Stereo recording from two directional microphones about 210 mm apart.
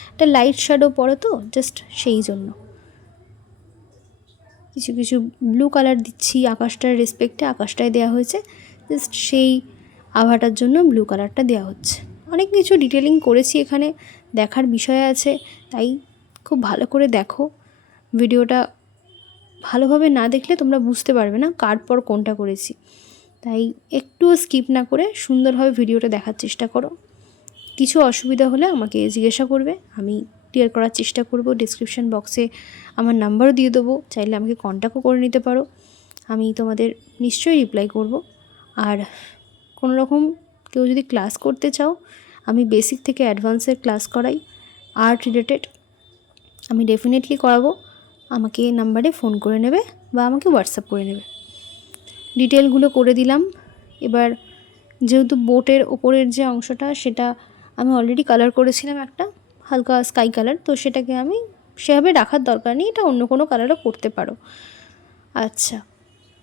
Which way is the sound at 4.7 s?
35° left (ahead or behind).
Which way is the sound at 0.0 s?
35° left (ahead or behind).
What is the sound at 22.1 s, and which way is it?
A woman's voice, 35° left (ahead or behind).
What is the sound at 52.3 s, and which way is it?
Speech, 40° left (ahead or behind).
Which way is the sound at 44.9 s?
40° left (ahead or behind).